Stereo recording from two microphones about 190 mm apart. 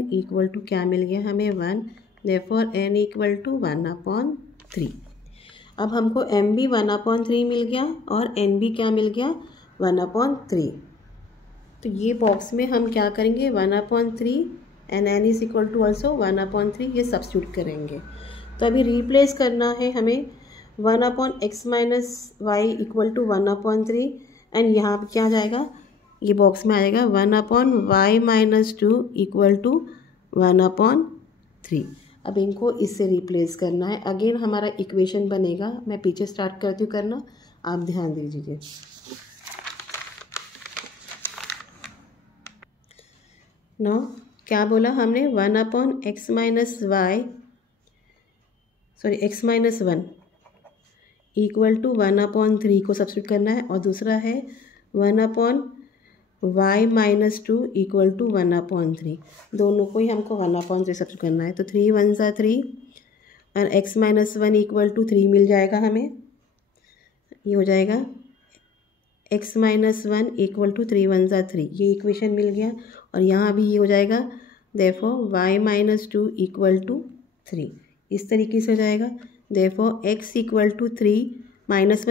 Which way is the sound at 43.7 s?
45° left (ahead or behind).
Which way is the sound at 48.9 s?
50° left (ahead or behind).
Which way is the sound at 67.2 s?
50° left (ahead or behind).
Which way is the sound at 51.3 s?
50° left (ahead or behind).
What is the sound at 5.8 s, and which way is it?
Speech, 20° left (ahead or behind).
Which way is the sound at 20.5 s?
20° left (ahead or behind).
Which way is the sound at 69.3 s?
50° left (ahead or behind).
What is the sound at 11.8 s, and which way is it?
A woman's voice, 35° left (ahead or behind).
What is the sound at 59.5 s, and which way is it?
Speech, 35° left (ahead or behind).